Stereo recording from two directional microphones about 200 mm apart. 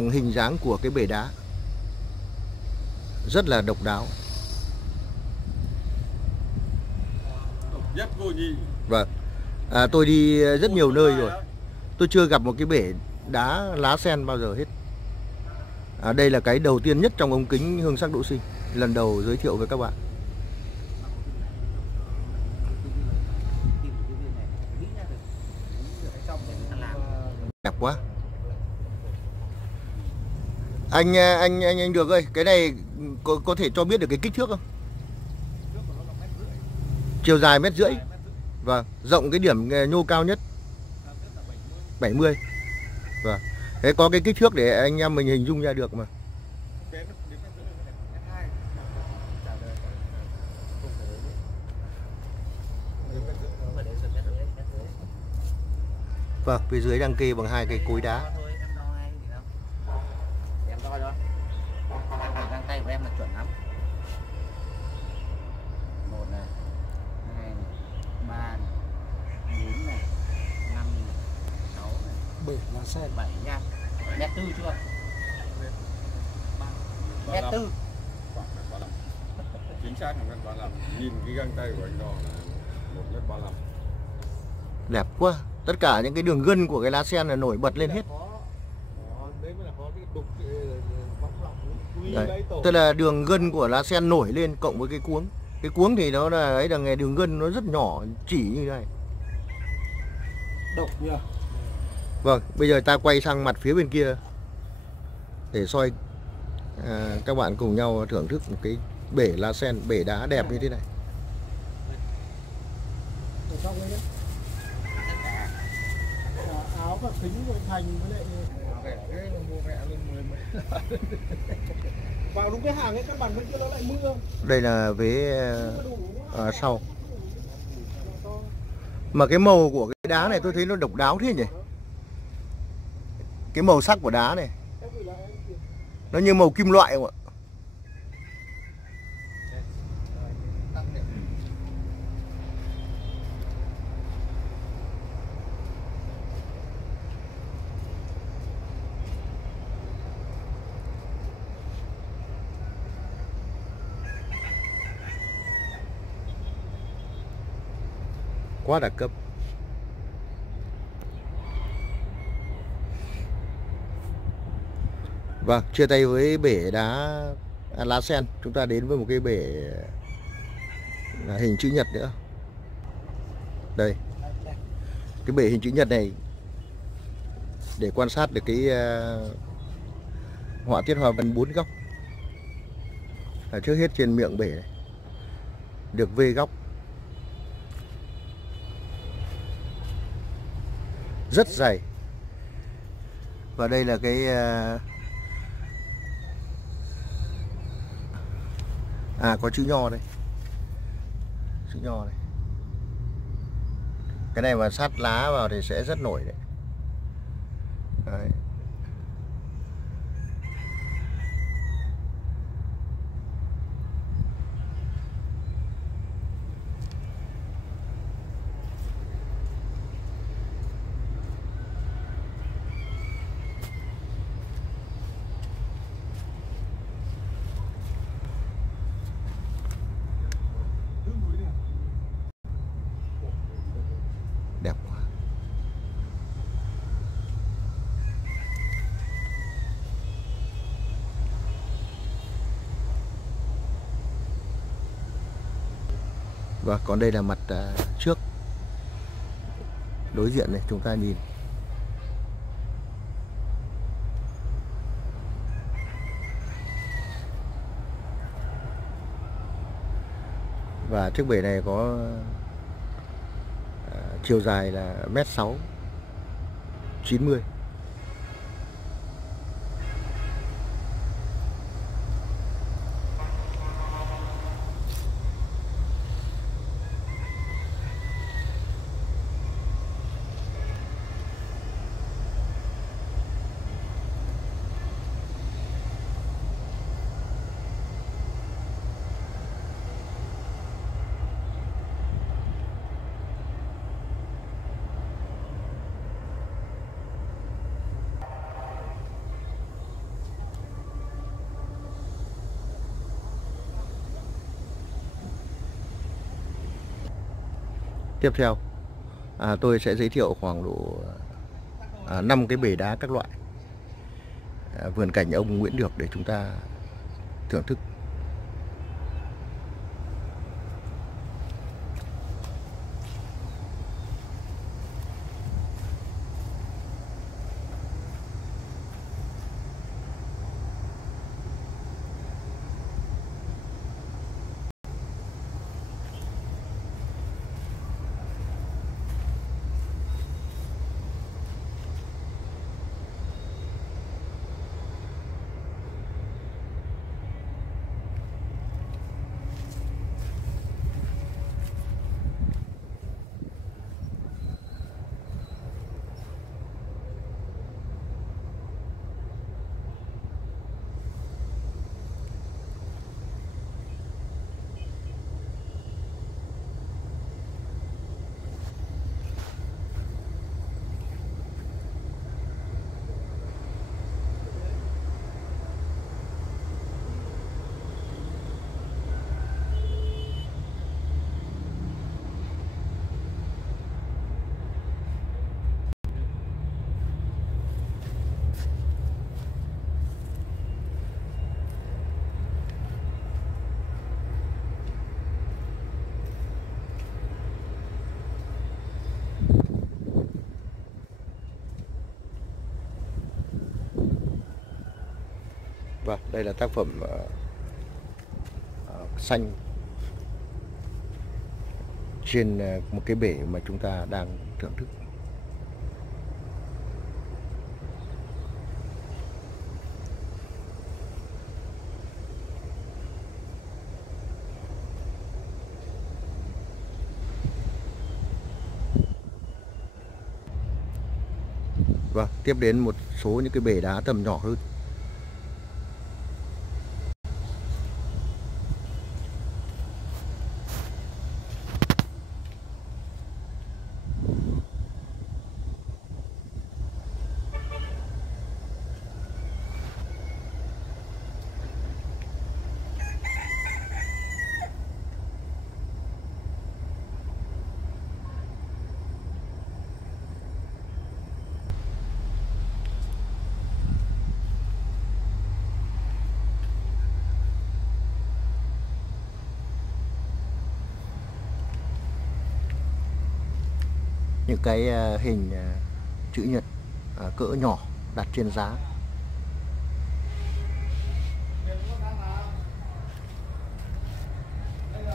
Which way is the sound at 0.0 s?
5° left (ahead or behind).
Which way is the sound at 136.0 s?
10° left (ahead or behind).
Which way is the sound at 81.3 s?
5° left (ahead or behind).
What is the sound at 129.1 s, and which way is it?
Speech, 5° left (ahead or behind).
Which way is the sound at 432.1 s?
Centre (ahead or behind).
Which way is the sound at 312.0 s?
5° left (ahead or behind).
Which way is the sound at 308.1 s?
5° right (ahead or behind).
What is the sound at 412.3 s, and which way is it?
Speech, 5° left (ahead or behind).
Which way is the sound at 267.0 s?
10° left (ahead or behind).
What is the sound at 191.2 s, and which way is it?
A man's voice, 15° left (ahead or behind).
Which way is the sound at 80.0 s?
Centre (ahead or behind).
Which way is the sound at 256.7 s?
50° left (ahead or behind).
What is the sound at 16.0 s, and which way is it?
A man's voice, 5° left (ahead or behind).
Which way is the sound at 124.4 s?
15° left (ahead or behind).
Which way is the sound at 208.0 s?
5° left (ahead or behind).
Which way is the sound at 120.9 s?
5° left (ahead or behind).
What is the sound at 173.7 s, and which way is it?
Speech, centre (ahead or behind).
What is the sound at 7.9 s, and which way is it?
A man's voice, centre (ahead or behind).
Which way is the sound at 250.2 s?
15° left (ahead or behind).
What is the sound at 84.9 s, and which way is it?
A man's voice, 5° left (ahead or behind).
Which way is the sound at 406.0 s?
Centre (ahead or behind).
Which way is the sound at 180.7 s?
Centre (ahead or behind).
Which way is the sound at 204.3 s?
Centre (ahead or behind).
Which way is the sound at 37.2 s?
5° left (ahead or behind).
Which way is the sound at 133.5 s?
15° left (ahead or behind).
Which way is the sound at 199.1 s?
15° left (ahead or behind).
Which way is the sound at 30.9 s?
5° left (ahead or behind).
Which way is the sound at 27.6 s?
5° left (ahead or behind).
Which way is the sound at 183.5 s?
10° left (ahead or behind).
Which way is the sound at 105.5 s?
Centre (ahead or behind).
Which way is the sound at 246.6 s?
Centre (ahead or behind).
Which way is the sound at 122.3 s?
35° right (ahead or behind).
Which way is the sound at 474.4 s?
Centre (ahead or behind).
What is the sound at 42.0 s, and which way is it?
A man's voice, 5° left (ahead or behind).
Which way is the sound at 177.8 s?
Centre (ahead or behind).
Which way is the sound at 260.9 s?
Centre (ahead or behind).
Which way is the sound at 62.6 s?
Centre (ahead or behind).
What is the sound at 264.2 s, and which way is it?
Speech, 10° left (ahead or behind).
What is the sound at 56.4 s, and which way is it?
A man's voice, centre (ahead or behind).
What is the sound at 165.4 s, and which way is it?
Speech, centre (ahead or behind).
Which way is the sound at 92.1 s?
Centre (ahead or behind).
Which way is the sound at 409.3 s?
5° left (ahead or behind).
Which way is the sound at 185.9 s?
10° left (ahead or behind).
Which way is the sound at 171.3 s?
Centre (ahead or behind).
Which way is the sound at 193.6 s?
15° left (ahead or behind).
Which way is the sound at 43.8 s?
5° left (ahead or behind).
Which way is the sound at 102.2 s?
5° left (ahead or behind).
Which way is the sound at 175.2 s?
Centre (ahead or behind).